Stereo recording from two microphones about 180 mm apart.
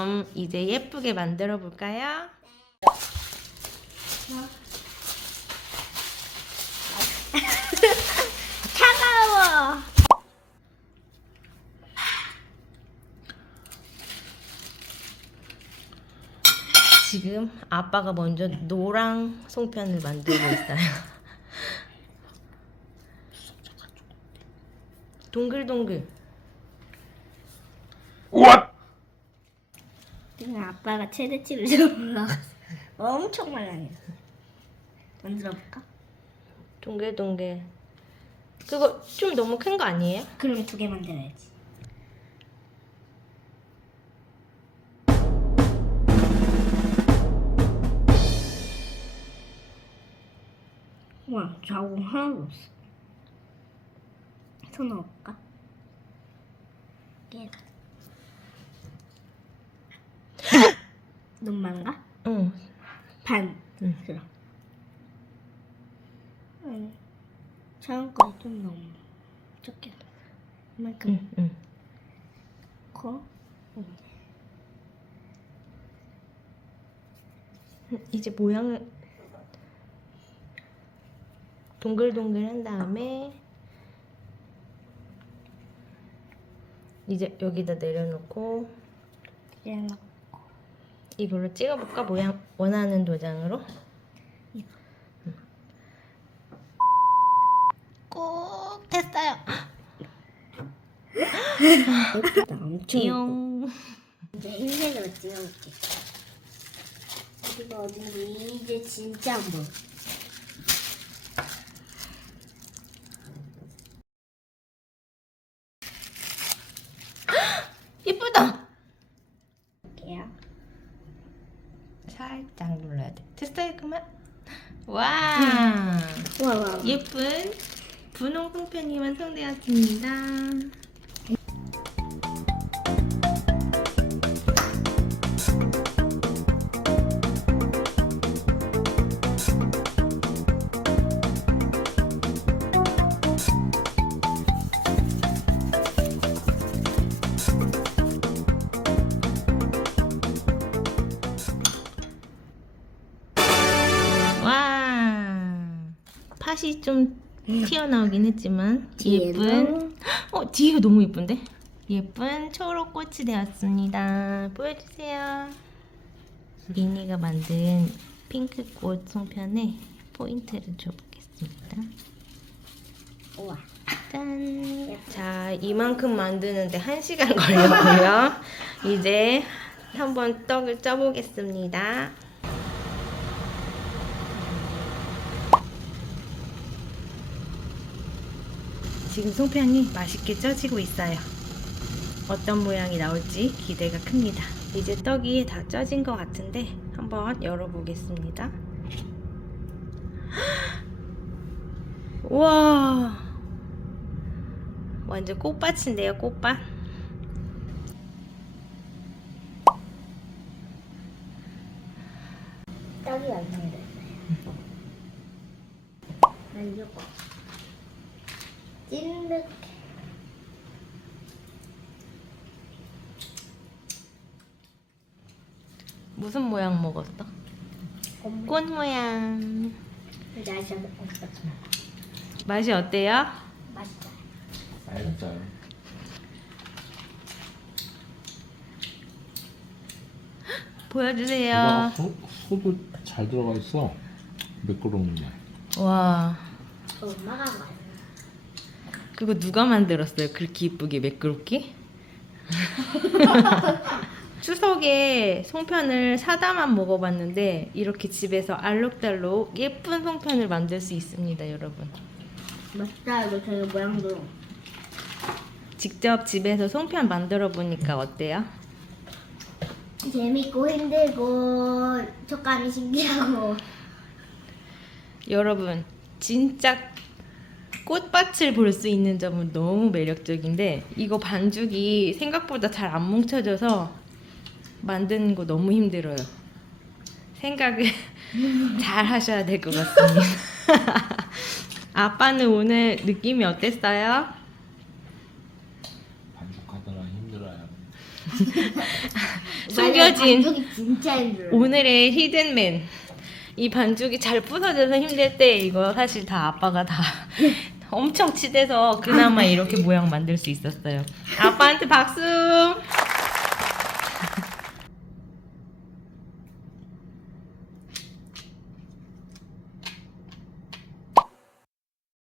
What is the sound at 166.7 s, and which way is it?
A woman's voice, 5° right (ahead or behind).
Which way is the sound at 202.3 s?
5° right (ahead or behind).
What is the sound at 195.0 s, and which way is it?
A woman's voice, 5° right (ahead or behind).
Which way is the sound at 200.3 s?
5° right (ahead or behind).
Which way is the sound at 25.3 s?
5° left (ahead or behind).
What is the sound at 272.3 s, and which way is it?
A woman's voice, 10° right (ahead or behind).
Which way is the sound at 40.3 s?
10° right (ahead or behind).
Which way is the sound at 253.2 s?
5° right (ahead or behind).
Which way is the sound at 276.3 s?
Centre (ahead or behind).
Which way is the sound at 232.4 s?
Centre (ahead or behind).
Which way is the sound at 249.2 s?
5° right (ahead or behind).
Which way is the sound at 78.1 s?
5° left (ahead or behind).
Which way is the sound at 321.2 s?
Centre (ahead or behind).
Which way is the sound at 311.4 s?
Centre (ahead or behind).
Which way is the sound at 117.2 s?
Centre (ahead or behind).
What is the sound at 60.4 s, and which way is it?
Sneeze, centre (ahead or behind).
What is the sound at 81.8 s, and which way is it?
Speech, centre (ahead or behind).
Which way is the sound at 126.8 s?
Centre (ahead or behind).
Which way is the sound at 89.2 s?
10° right (ahead or behind).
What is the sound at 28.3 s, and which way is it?
Dog, centre (ahead or behind).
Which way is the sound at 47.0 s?
Centre (ahead or behind).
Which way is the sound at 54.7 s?
10° right (ahead or behind).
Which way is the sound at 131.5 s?
Centre (ahead or behind).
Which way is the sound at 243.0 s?
30° left (ahead or behind).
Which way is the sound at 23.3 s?
50° left (ahead or behind).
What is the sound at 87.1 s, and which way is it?
A woman's voice, centre (ahead or behind).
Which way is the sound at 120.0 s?
5° right (ahead or behind).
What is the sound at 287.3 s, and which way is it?
A woman's voice, centre (ahead or behind).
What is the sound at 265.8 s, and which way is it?
A woman's voice, 10° right (ahead or behind).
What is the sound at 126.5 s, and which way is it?
Speech, 15° right (ahead or behind).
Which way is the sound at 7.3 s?
Centre (ahead or behind).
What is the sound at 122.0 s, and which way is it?
Speech, centre (ahead or behind).